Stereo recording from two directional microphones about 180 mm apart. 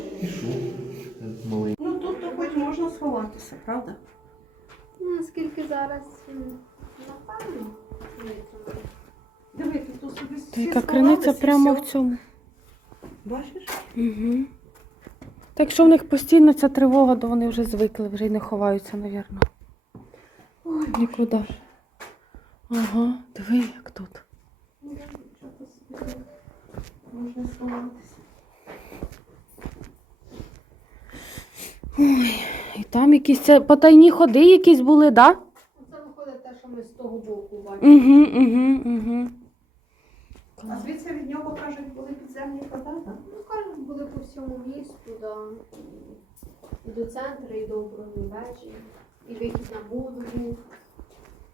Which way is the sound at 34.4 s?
25° left (ahead or behind).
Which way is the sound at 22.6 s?
25° left (ahead or behind).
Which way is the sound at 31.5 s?
45° left (ahead or behind).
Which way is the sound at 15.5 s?
30° left (ahead or behind).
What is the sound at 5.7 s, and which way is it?
A woman's voice, 45° right (ahead or behind).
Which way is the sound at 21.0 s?
45° left (ahead or behind).